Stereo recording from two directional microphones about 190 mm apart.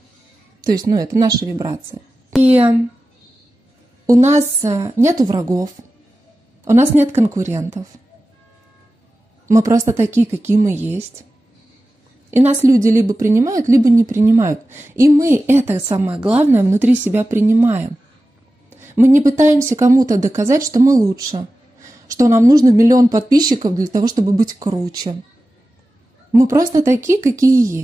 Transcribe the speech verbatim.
То есть, ну, это наша вибрация. И у нас нет врагов, у нас нет конкурентов. Мы просто такие, какие мы есть. И нас люди либо принимают, либо не принимают. И мы это самое главное внутри себя принимаем. Мы не пытаемся кому-то доказать, что мы лучше, что нам нужно миллион подписчиков для того, чтобы быть круче. Мы просто такие, какие есть.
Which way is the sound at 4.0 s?
15° right (ahead or behind).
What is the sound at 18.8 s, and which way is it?
A woman's voice, 10° right (ahead or behind).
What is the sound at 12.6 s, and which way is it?
A woman's voice, 15° right (ahead or behind).